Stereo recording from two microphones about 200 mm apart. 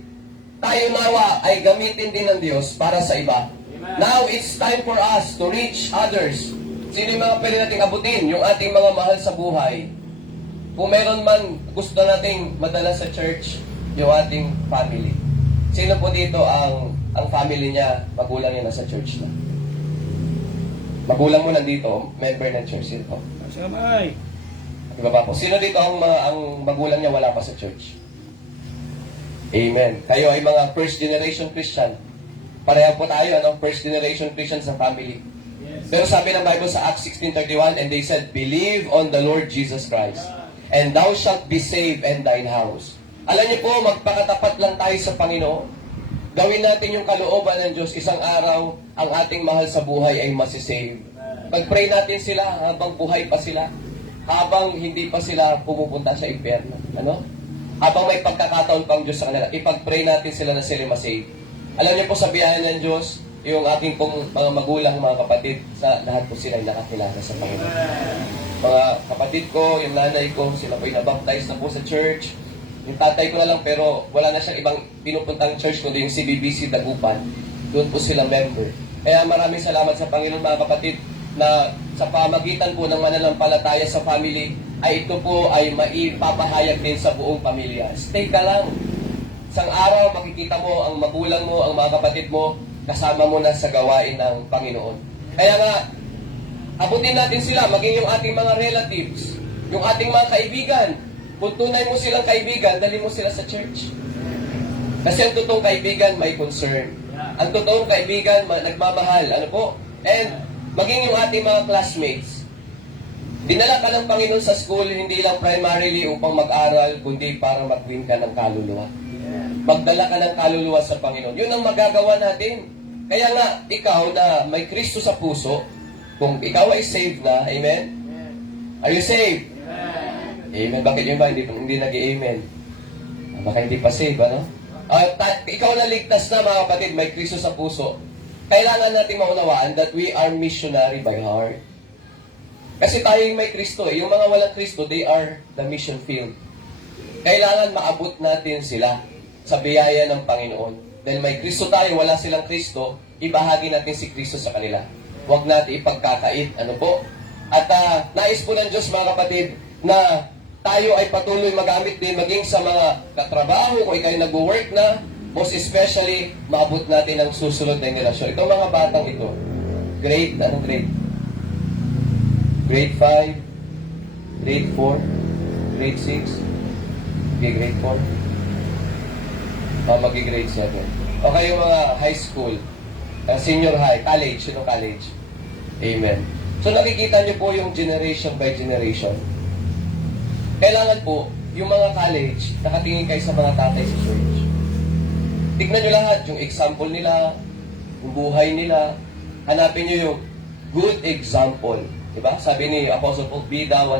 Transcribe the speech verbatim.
Tayo nawa ay gamitin din ng Diyos para sa iba. Amen. Now, it's time for us to reach others. Sino yung mga pwede nating abutin? Yung ating mga mahal sa buhay. Kung meron man gusto nating madala sa church, yung ating family. Sino po dito ang ang family niya, magulang niya nasa church na? Magulang mo nandito, member ng church. Sino po? Samay. Diba ba po? Sino dito ang, mga, ang magulang niya wala pa sa church? Amen. Kayo ay mga first generation Christian. Pareho po tayo, ano? First generation Christian sa family. Yes. Pero sabi ng Bible sa Acts sixteen thirty-one, and they said, believe on the Lord Jesus Christ, and thou shalt be saved and thine house. Alam niyo po, magpakatapat lang tayo sa Panginoon. Gawin natin yung kalooban ng Diyos. Isang araw, ang ating mahal sa buhay ay masisave. Mag-pray natin sila habang buhay pa sila. Habang hindi pa sila pumupunta sa impyerno. Ano? Habang may pagkakataon pang Diyos sa kanila, ipag-pray natin sila na sila masave. Alam niyo po sa biyaya ng Diyos, yung ating pong mga magulang, mga kapatid, sa lahat po sila nakakilala sa Panginoon. Mga kapatid ko, yung nanay ko, sila po yung nabaptize na po sa church. Yung tatay ko na lang, pero wala na siyang ibang pinupuntang church, kundi yung C B B C Dagupan. Doon po sila member. Kaya maraming salamat sa Panginoon, mga kapatid, na sa pamagitan po ng mananampalataya sa family, ay ito po ay maipapahayag din sa buong pamilya. Stay ka lang. Isang araw, makikita mo ang magulang mo, ang mga kapatid mo, kasama mo na sa gawain ng Panginoon. Kaya nga, abutin natin sila, maging yung ating mga relatives, yung ating mga kaibigan. Kung tunay mo silang kaibigan, dali mo sila sa church. Kasi ang totoong kaibigan, may concern. Ang totoong kaibigan, nagmamahal. Ano po? And, maging yung ating mga classmates. Dinala ka ng Panginoon sa school, hindi lang primarily upang mag-aral, kundi para mag-win ka ng kaluluwa. Magdala ka ng kaluluwa sa Panginoon. Yun ang magagawa natin. Kaya nga, ikaw na may Kristo sa puso, kung ikaw ay saved na, amen? Are you saved? Amen. Amen. Bakit yun ba? Hindi, hindi nag-amen. Baka hindi pa saved, ano? Uh, ikaw na ligtas na, mga kapatid, may Kristo sa puso. Kailangan natin maunawaan that we are missionary by heart. Kasi tayo yung may Kristo eh. Yung mga walang Kristo, they are the mission field. Kailangan maabot natin sila sa biyaya ng Panginoon. Dahil may Kristo tayo, wala silang Kristo, ibahagi natin si Kristo sa kanila. Huwag natin ipagkakait. Ano po? At uh, nais po ng Diyos, mga kapatid, na tayo ay patuloy magamit din maging sa mga katrabaho, kung ikaw nag-work na, most especially, maabot natin ang susunod na generasyon. Itong mga batang ito, grade, anong grade? Grade five, grade four, grade six, okay, grade four, oh, magi-grade seven. Okay, yung mga high school, uh, senior high, college, yun college. Amen. So nakikita niyo po yung generation by generation. Kailangan po, yung mga college, nakatingin kayo sa mga tatay sa church. Tignan nyo lahat, yung example nila, yung buhay nila. Hanapin nyo yung good example. Diba? Sabi ni Apostle Paul, be thou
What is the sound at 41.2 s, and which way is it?
A man's voice, 30° right (ahead or behind).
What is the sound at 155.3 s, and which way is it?
Speech, 30° right (ahead or behind).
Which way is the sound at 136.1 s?
30° right (ahead or behind).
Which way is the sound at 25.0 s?
35° right (ahead or behind).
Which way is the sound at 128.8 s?
30° right (ahead or behind).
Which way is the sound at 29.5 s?
35° right (ahead or behind).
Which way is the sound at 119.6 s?
30° right (ahead or behind).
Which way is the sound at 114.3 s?
30° right (ahead or behind).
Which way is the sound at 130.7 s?
30° right (ahead or behind).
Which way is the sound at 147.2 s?
30° right (ahead or behind).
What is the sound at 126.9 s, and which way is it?
Speech, 30° right (ahead or behind).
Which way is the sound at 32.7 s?
35° right (ahead or behind).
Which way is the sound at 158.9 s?
30° right (ahead or behind).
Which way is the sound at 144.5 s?
30° right (ahead or behind).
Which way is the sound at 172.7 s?
30° right (ahead or behind).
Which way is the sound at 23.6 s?
55° right (ahead or behind).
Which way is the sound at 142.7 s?
30° right (ahead or behind).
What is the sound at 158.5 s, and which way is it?
Speech, 30° right (ahead or behind).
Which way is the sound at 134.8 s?
30° right (ahead or behind).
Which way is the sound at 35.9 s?
30° right (ahead or behind).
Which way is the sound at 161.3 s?
30° right (ahead or behind).